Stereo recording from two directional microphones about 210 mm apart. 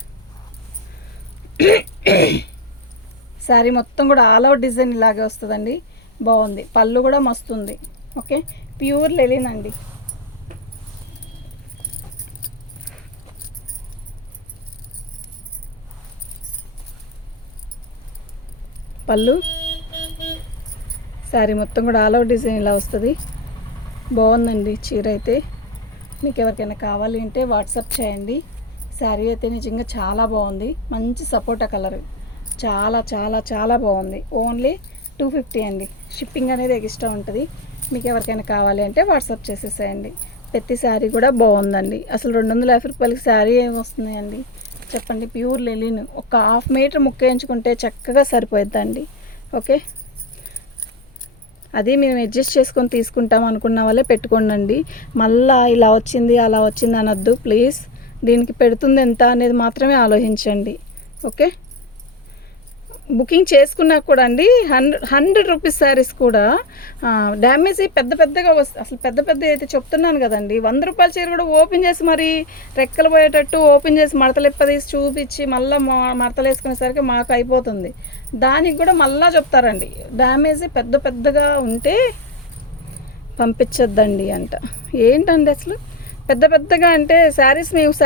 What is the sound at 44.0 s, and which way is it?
Speech, 50° left (ahead or behind).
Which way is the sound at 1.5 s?
50° left (ahead or behind).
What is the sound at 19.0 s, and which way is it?
Speech, 45° left (ahead or behind).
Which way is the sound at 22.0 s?
40° left (ahead or behind).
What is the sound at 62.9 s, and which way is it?
Speech, 45° left (ahead or behind).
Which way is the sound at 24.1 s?
45° left (ahead or behind).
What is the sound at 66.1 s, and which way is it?
Speech, 45° left (ahead or behind).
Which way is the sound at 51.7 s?
45° left (ahead or behind).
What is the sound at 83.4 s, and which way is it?
Speech, 45° left (ahead or behind).